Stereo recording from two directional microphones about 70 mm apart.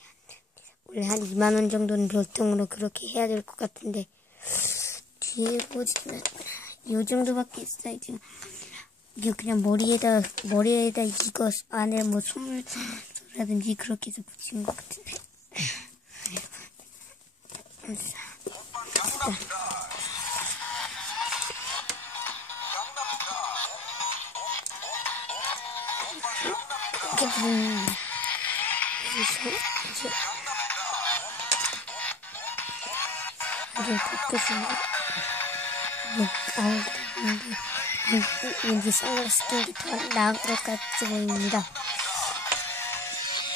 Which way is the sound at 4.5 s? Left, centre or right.
Left.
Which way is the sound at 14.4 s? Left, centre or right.
Left.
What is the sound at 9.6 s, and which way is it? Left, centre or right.
Speech, left.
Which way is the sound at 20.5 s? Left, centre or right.
Centre.